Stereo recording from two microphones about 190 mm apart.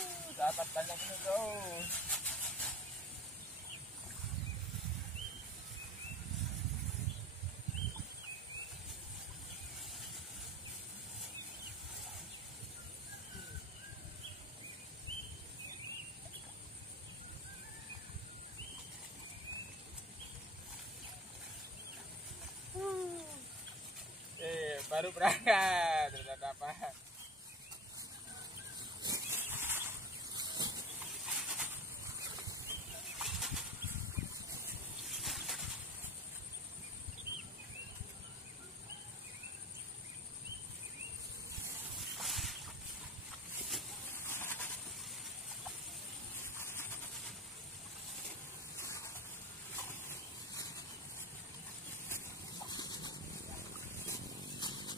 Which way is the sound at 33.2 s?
Centre (ahead or behind).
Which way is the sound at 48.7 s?
15° left (ahead or behind).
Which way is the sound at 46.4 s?
15° left (ahead or behind).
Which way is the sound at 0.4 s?
10° left (ahead or behind).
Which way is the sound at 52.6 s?
20° left (ahead or behind).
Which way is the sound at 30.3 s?
20° right (ahead or behind).